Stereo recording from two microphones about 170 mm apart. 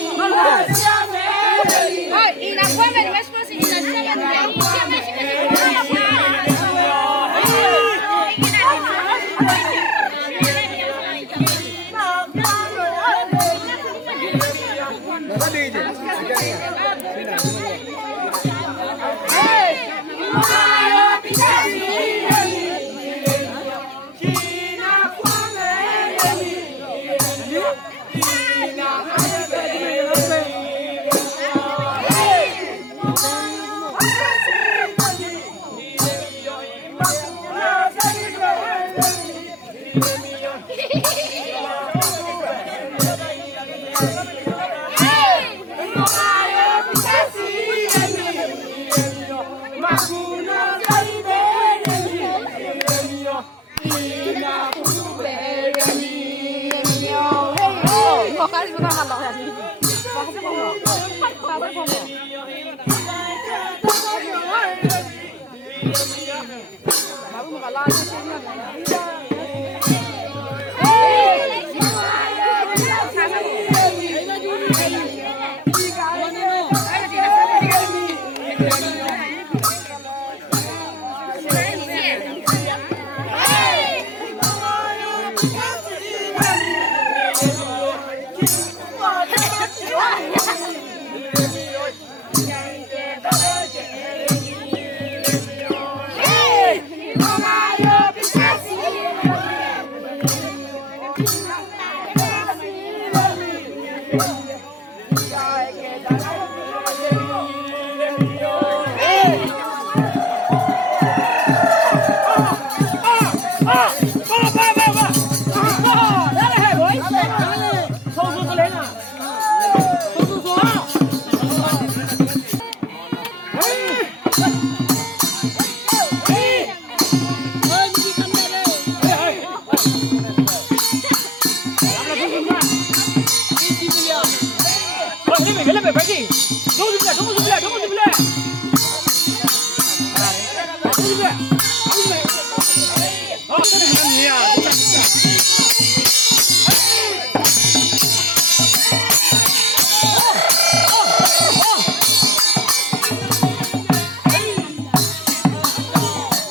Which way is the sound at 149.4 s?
40° right (ahead or behind).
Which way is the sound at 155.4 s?
15° left (ahead or behind).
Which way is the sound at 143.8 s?
60° right (ahead or behind).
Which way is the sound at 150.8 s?
25° right (ahead or behind).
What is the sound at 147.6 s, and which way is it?
Music, 60° right (ahead or behind).